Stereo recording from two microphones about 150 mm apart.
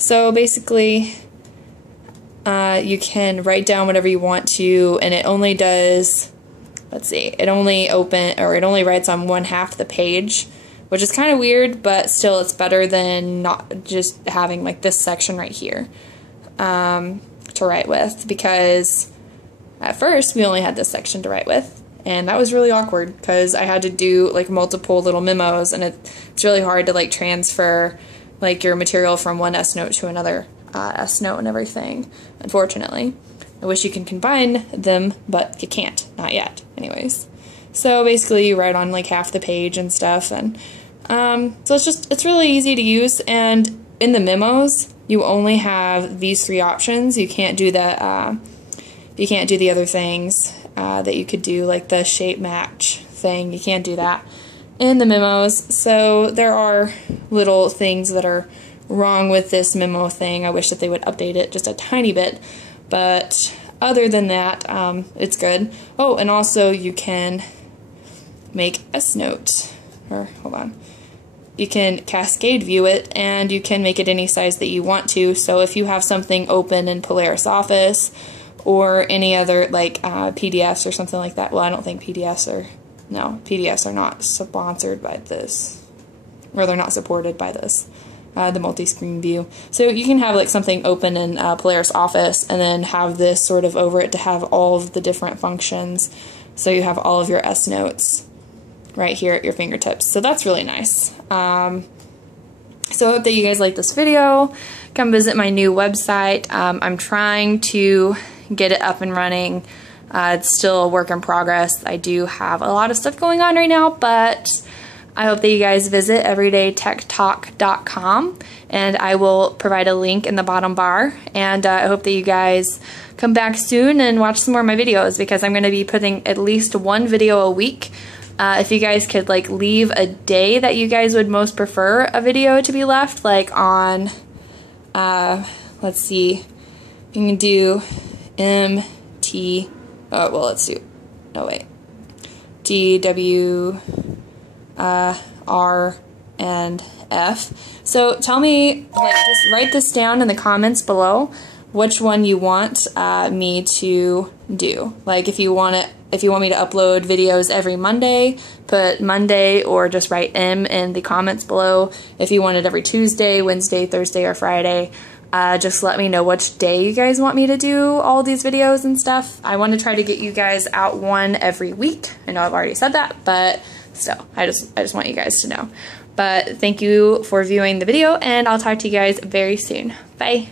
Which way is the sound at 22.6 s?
50° left (ahead or behind).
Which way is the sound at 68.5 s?
50° left (ahead or behind).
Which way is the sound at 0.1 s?
45° left (ahead or behind).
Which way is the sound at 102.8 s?
45° left (ahead or behind).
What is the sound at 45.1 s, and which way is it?
Speech, 50° left (ahead or behind).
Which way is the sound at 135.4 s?
35° left (ahead or behind).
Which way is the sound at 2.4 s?
40° left (ahead or behind).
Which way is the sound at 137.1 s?
40° left (ahead or behind).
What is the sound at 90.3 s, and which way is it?
Speech, 40° left (ahead or behind).